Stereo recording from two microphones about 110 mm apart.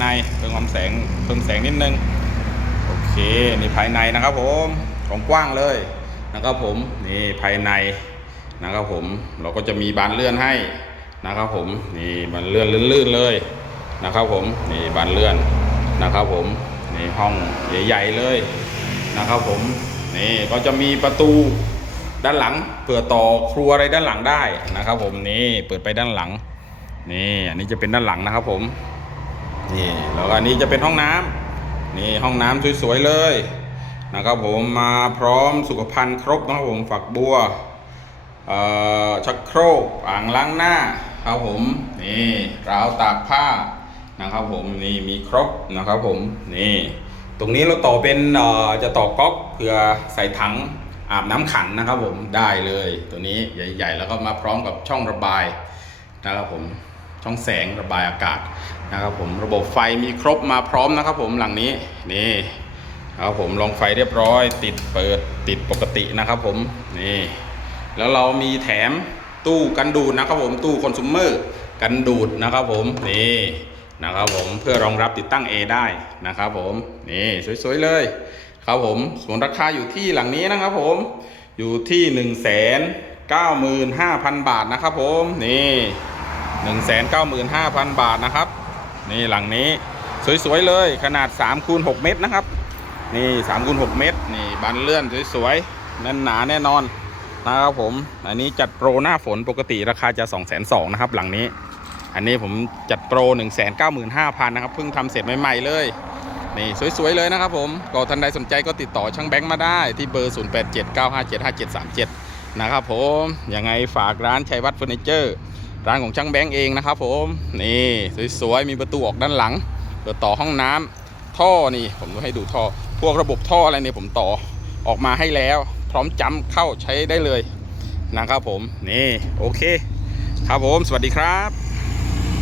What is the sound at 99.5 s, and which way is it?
Speech, centre (ahead or behind).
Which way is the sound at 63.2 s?
15° right (ahead or behind).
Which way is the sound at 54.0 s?
5° left (ahead or behind).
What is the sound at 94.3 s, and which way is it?
Speech, centre (ahead or behind).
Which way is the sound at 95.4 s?
5° left (ahead or behind).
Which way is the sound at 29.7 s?
25° right (ahead or behind).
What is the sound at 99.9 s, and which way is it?
Speech, 15° right (ahead or behind).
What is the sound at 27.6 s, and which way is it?
Speech, 20° right (ahead or behind).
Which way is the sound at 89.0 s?
10° right (ahead or behind).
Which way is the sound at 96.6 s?
30° left (ahead or behind).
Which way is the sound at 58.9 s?
10° right (ahead or behind).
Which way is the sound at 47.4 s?
30° right (ahead or behind).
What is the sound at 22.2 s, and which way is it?
A man's voice, 15° right (ahead or behind).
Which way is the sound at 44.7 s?
20° right (ahead or behind).